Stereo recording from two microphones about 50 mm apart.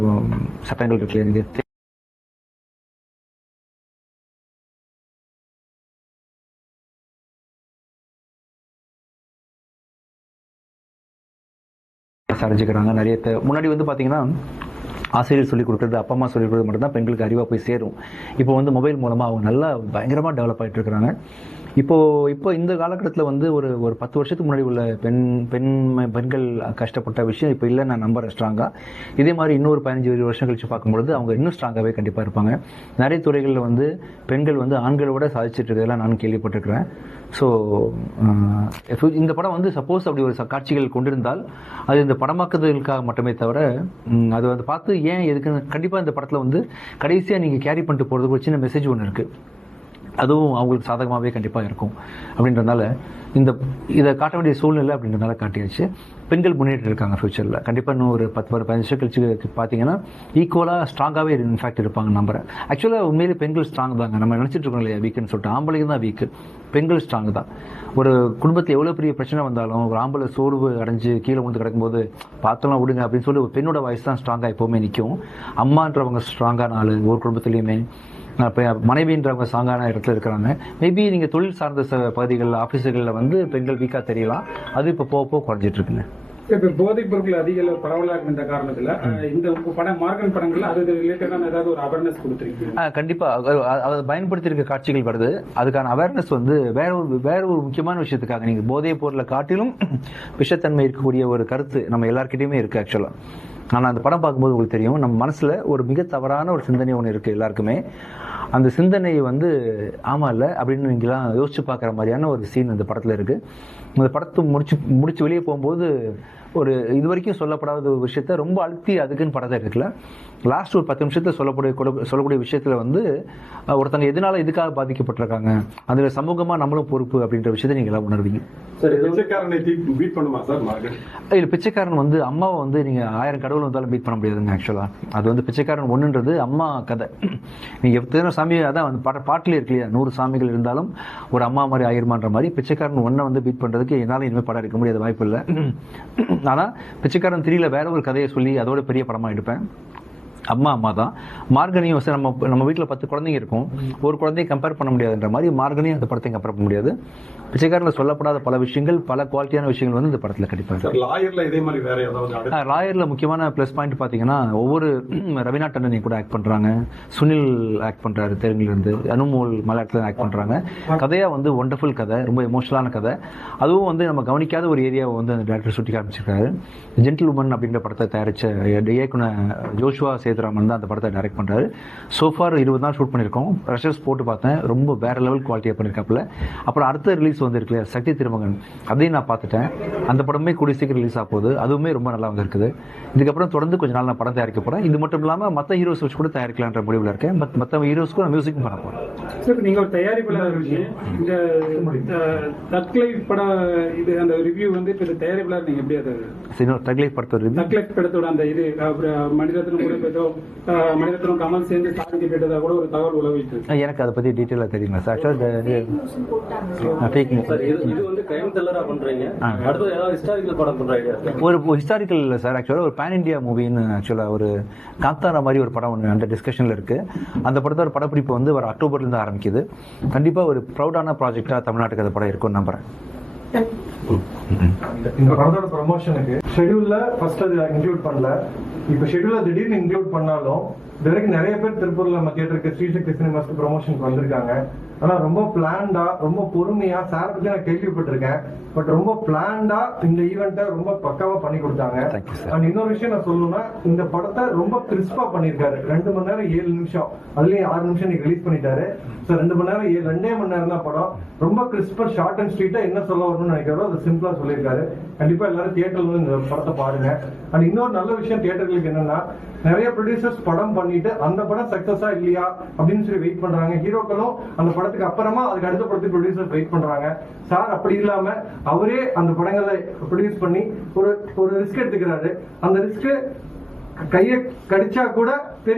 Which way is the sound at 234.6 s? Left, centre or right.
Centre.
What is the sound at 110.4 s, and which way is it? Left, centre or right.
Speech, centre.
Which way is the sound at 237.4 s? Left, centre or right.
Centre.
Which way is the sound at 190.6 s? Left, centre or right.
Centre.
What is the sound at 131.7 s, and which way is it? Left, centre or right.
A man's voice, left.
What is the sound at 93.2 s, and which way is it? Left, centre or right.
Speech, centre.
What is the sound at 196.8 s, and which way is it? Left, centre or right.
A man's voice, centre.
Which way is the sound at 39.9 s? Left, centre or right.
Centre.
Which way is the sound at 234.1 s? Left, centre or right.
Centre.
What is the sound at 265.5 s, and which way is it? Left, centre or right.
A man's voice, centre.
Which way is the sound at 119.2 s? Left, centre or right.
Centre.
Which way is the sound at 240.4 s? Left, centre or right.
Centre.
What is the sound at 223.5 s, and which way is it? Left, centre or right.
A man's voice, centre.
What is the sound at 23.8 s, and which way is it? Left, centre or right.
Speech, left.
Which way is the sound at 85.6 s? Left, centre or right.
Centre.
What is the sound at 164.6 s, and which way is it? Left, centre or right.
A man's voice, centre.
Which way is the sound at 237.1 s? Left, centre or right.
Centre.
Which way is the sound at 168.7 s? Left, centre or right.
Centre.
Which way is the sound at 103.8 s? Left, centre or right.
Centre.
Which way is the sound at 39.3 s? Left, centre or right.
Centre.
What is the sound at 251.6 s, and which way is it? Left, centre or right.
A man's voice, centre.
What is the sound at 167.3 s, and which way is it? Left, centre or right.
Speech, centre.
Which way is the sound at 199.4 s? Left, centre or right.
Centre.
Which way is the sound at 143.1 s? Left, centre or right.
Centre.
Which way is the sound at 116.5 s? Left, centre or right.
Centre.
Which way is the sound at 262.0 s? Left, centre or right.
Centre.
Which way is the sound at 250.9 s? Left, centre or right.
Centre.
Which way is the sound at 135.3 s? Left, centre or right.
Centre.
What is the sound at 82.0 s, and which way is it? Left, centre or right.
Speech, centre.